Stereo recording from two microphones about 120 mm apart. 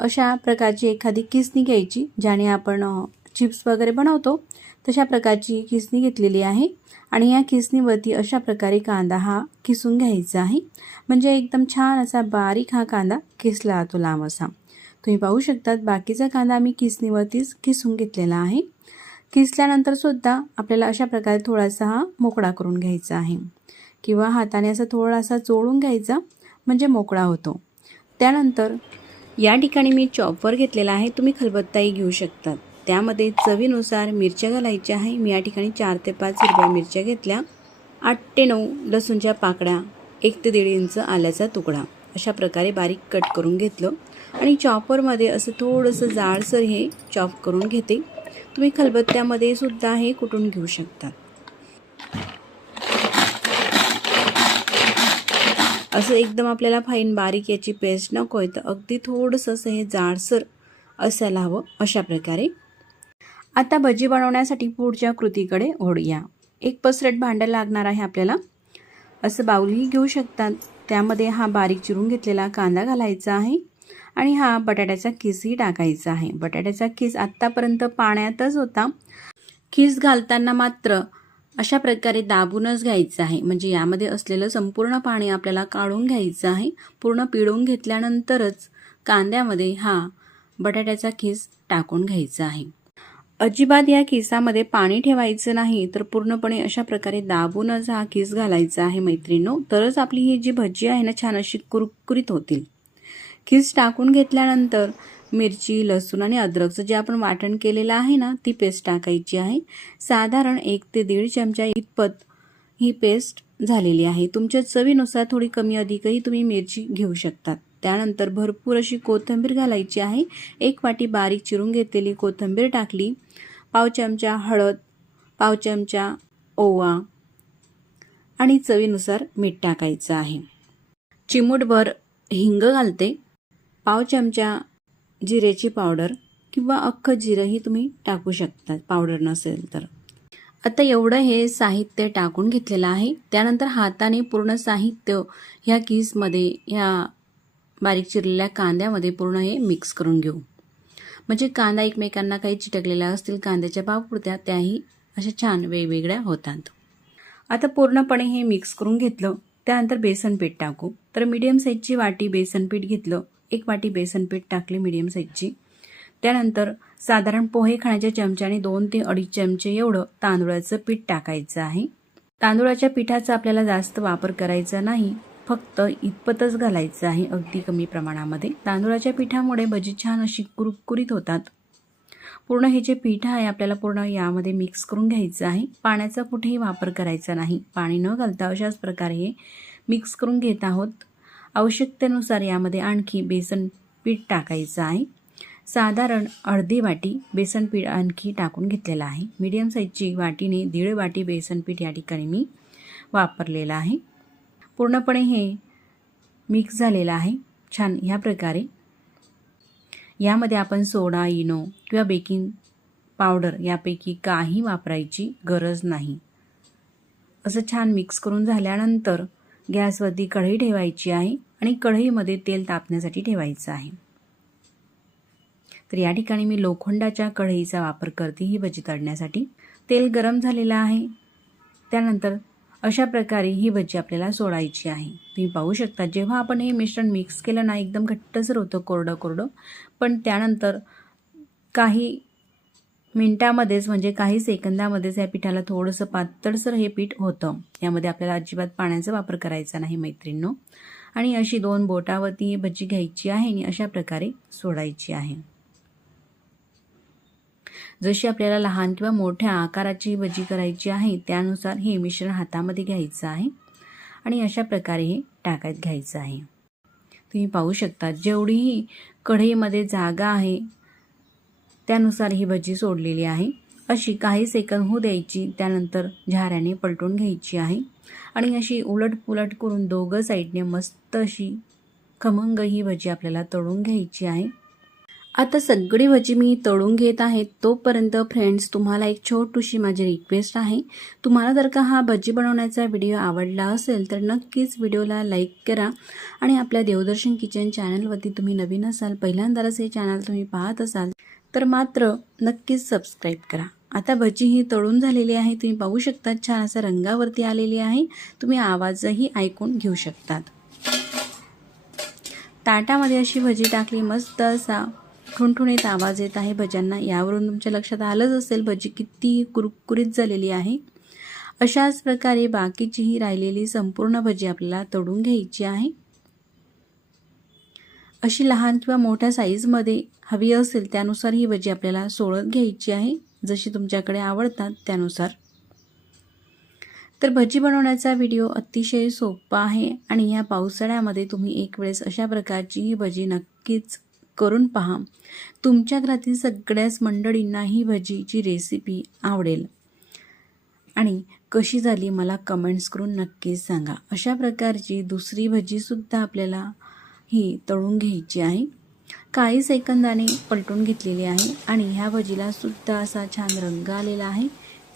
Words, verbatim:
अशा प्रकारची एखादी किसणी घ्यायची, ज्याने आपण चिप्स वगैरे बनवतो तशा प्रकारची किसणी घेतलेली आहे आणि या किसणीवरती अशा प्रकारे कांदा हा किसून घ्यायचा आहे, म्हणजे एकदम छान असा बारीक हा कांदा किसला जातो लांब असा। तुम्ही पाहू शकतात बाकीचा कांदा मी किसणीवरतीच किसून घेतलेला आहे। किसल्यानंतर सुद्धा आपल्याला अशा प्रकारे थोडासा हा मोकळा करून घ्यायचा आहे किंवा हाताने असा थोडासा चोळून घ्यायचा म्हणजे मोकळा होतो। त्यानंतर या ठिकाणी मी चॉपर घेतलेला आहे, तुम्ही खलबत्ताही घेऊ शकतात। त्यामध्ये चवीनुसार मिरच्या घालायच्या आहे। मी या ठिकाणी चार ते पाच हिरव्या मिरच्या घेतल्या, आठ ते नऊ लसूणच्या पाकळ्या, एक ते दीड इंच आल्याचा तुकडा अशा प्रकारे बारीक कट करून घेतलं आणि चॉपरमध्ये असं थोडंसं जाडसर हे चॉप करून घेते। तुम्ही खलबत्त्यामध्ये सुद्धा हे कुटून घेऊ शकतात। असं एकदम आपल्याला फाईन बारीक याची पेस्ट नको आहे, तर अगदी थोडंसं असं हे जाडसर असायला हवं अशा प्रकारे। आता भजी बनवण्यासाठी पुढच्या कृतीकडे ओढूया। एक पसरट भांडं लागणार आहे आपल्याला, असं बाउलही घेऊ शकतात। त्यामध्ये हा बारीक चिरून घेतलेला कांदा घालायचा आहे आणि हा बटाट्याचा किसही टाकायचा आहे। बटाट्याचा किस आत्तापर्यंत पाण्यातच होता, किस घालताना मात्र अशा प्रकारे दाबूनच घ्यायचं आहे, म्हणजे यामध्ये असलेलं संपूर्ण पाणी आपल्याला काढून घ्यायचं आहे। पूर्ण पिळून घेतल्यानंतरच कांद्यामध्ये हा बटाट्याचा किस टाकून घ्यायचा आहे। अजिबात या किसामध्ये पाणी ठेवायचं नाही, तर पूर्णपणे अशा प्रकारे दाबूनच हा किस घालायचा आहे मैत्रिणींनो, तरच आपली ही जी भजी आहे ना छान अशी कुरकुरीत होतील। किस टाकून घेतल्यानंतर मिरची, लसूण आणि अद्रकचं जे आपण वाटण केलेलं आहे ना ती पेस्ट टाकायची आहे। साधारण एक ते दीड चमचा इतपत ही पेस्ट झालेली आहे। तुमच्या चवीनुसार थोडी कमी अधिकही तुम्ही मिरची घेऊ शकतात। त्यानंतर भरपूर अशी कोथिंबीर घालायची आहे। एक वाटी बारीक चिरून घेतलेली कोथिंबीर टाकली, पाव चमचा हळद, पाव चमचा ओवा आणि चवीनुसार मीठ टाकायचं आहे। चिमूटभर हिंग घालते, पाव चमचा जिरेची पावडर किंवा अख्खं जिरंही तुम्ही टाकू शकता पावडर नसेल तर। आता एवढं हे साहित्य टाकून घेतलेलं आहे। त्यानंतर हाताने पूर्ण साहित्य ह्या किसमध्ये ह्या बारीक चिरलेल्या कांद्यामध्ये पूर्ण हे मिक्स करून घेऊ, म्हणजे कांदा एकमेकांना काही चिटकलेल्या असतील कांद्याच्या पावपुरत्या त्याही अशा छान वेगवेगळ्या होतात। आता पूर्णपणे हे मिक्स करून घेतलं, त्यानंतर बेसन पीठ टाकू। तर मीडियम साईजची वाटी बेसन पीठ घेतलं, एक वाटी बेसन पीठ टाकली मीडियम साईजची। त्यानंतर साधारण पोहे खाण्याच्या चमच्याने दोन ते अडीच चमचे एवढं तांदूळाचं पीठ टाकायचं आहे। तांदूळाच्या पिठाचा आपल्याला जास्त वापर करायचा नाही, फक्त इतपतच घालायचं आहे, अगदी कमी प्रमाणामध्ये। तांदूळाच्या पिठामुळे भजी छान अशी कुरकुरीत होतात। पूर्ण हे जे पीठ आहे आपल्याला पूर्ण यामध्ये मिक्स करून घ्यायचं आहे। पाण्याचा कुठेही वापर करायचा नाही, पाणी न घालता अशाच प्रकारे हे मिक्स करून घेत आहोत। आवश्यकतेनुसार यामध्ये आणखी बेसन पीठ टाकायचं आहे. साधारण अर्धी वाटी बेसन पीठ आणखी टाकून घेतलेलं आहे. मीडियम साईजची वाटीने दीड वाटी बेसन पीठ या ठिकाणी मी वापरलेलं आहे. पूर्णपणे हे मिक्स झालेलं आहे छान ह्या प्रकारे. यामध्ये आपण सोडा, इनो किंवा बेकिंग पावडर यापैकी काही वापरायची गरज नाही. असं छान मिक्स करून झाल्यानंतर गॅसवरती कढई ठेवायची आहे आणि कढईमध्ये तेल तापण्यासाठी ठेवायचं आहे. तर या ठिकाणी मी लोखंडाच्या कढईचा वापर करते ही भजी तळण्यासाठी. तेल गरम झालेलं आहे. त्यानंतर अशा प्रकारे ही भजी आपल्याला सोडायची आहे. तुम्ही पाहू शकता जेव्हा आपण हे मिश्रण मिक्स केलं ना एकदम घट्टसर होतं, कोरडं कोरडं. पण त्यानंतर काही मिनिटामध्येच म्हणजे काही सेकंदामध्येच या पिठाला थोडंसं पातळसर हे पीठ होतं. यामध्ये आपल्याला अजिबात पाण्याचा वापर करायचा नाही मैत्रिणींनो. आणि अशी दोन बोटावरती ही भजी घ्यायची आहे आणि अशा प्रकारे सोडायची आहे. जशी आपल्याला लहान किंवा मोठ्या आकाराची भजी करायची आहे त्यानुसार हे मिश्रण हातामध्ये घ्यायचं आहे आणि अशा प्रकारे हे टाकत घ्यायचं आहे. तुम्ही पाहू शकता जेवढीही कढईमध्ये जागा आहे त्यानुसार ही भजी सोडलेली आहे. अशी काही सेकंद होऊ द्यायची. त्यानंतर झाऱ्याने पलटून घ्यायची आहे आणि अशी उलट पुलट करून दोघं साईडने मस्त अशी खमंग ही भजी आपल्याला तळून घ्यायची आहे. आता सगळी भजी मी तळून घेत आहे. तोपर्यंत फ्रेंड्स तुम्हाला एक छोटीशी माझी रिक्वेस्ट आहे. तुम्हाला जर का हा भजी बनवण्याचा व्हिडिओ आवडला असेल तर नक्कीच व्हिडिओला लाईक करा आणि आपल्या देवदर्शन किचन चॅनलवरती तुम्ही नवीन असाल, पहिल्यांदाच हे चॅनल तुम्ही पाहत असाल तर मात्र नक्कीच सबस्क्राईब करा. आता भजी ही तळून झालेली आहे. तुम्ही पाहू शकता छान असा रंगावरती आलेली आहे. तुम्ही आवाजही ऐकून घेऊ शकतात. ताटामध्ये अशी भजी टाकली, मस्त असा ठुणठुणीत आवाज येत आहे भज्यांना. यावरून तुमच्या लक्षात आलंच असेल भजी किती कुरकुरीत झालेली आहे. अशाच प्रकारे बाकीचीही राहिलेली संपूर्ण भजी आपल्याला तळून घ्यायची आहे. अशी लहान किंवा मोठ्या साईजमध्ये हवी असेल त्यानुसार ही भजी आपल्याला सोडत घ्यायची आहे, जशी तुमच्याकडे आवडतात त्यानुसार. तर भजी बनवण्याचा व्हिडिओ अतिशय सोपा आहे आणि या पावसाळ्यामध्ये तुम्ही एक वेळेस अशा प्रकारची ही भजी नक्कीच करून पहा. तुमच्या घरातील सगळ्याच मंडळींना ही भजीची रेसिपी आवडेल आणि कशी झाली मला कमेंट्स करून नक्कीच सांगा. अशा प्रकारची दुसरी भजीसुद्धा आपल्याला ही तळून घ्यायची आहे. काही सेकंदाने पलटून घेतलेली आहे आणि ह्या भजीला सुद्धा असा छान रंग आलेला आहे.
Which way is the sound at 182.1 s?
15° right (ahead or behind).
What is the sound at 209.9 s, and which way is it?
A woman's voice, 20° right (ahead or behind).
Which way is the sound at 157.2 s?
20° right (ahead or behind).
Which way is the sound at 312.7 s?
25° right (ahead or behind).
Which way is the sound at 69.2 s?
20° right (ahead or behind).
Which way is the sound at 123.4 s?
15° right (ahead or behind).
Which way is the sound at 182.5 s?
15° right (ahead or behind).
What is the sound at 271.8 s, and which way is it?
Speech, 20° right (ahead or behind).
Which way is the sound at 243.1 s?
10° right (ahead or behind).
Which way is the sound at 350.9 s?
20° right (ahead or behind).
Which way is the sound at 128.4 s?
25° right (ahead or behind).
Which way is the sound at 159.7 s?
20° right (ahead or behind).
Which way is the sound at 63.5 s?
25° right (ahead or behind).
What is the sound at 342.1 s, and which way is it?
Speech, 25° right (ahead or behind).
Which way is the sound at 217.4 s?
20° right (ahead or behind).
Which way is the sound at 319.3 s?
25° right (ahead or behind).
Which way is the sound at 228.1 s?
20° right (ahead or behind).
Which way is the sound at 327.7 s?
25° right (ahead or behind).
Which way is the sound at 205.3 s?
20° right (ahead or behind).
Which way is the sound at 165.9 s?
15° right (ahead or behind).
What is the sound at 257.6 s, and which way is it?
Speech, 15° right (ahead or behind).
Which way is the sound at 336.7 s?
25° right (ahead or behind).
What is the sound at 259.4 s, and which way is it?
Speech, 15° right (ahead or behind).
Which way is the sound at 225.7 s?
20° right (ahead or behind).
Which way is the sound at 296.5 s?
25° right (ahead or behind).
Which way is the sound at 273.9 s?
20° right (ahead or behind).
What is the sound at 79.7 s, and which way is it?
A woman's voice, 30° right (ahead or behind).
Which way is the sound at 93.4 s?
15° right (ahead or behind).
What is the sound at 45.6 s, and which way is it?
Speech, 20° right (ahead or behind).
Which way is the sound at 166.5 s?
15° right (ahead or behind).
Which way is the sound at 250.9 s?
15° right (ahead or behind).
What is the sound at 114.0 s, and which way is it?
Speech, 25° right (ahead or behind).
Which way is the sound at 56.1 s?
20° right (ahead or behind).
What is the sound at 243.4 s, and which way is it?
A woman's voice, 20° right (ahead or behind).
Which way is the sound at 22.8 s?
30° right (ahead or behind).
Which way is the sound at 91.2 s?
30° right (ahead or behind).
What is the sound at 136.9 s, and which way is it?
A woman's voice, 20° right (ahead or behind).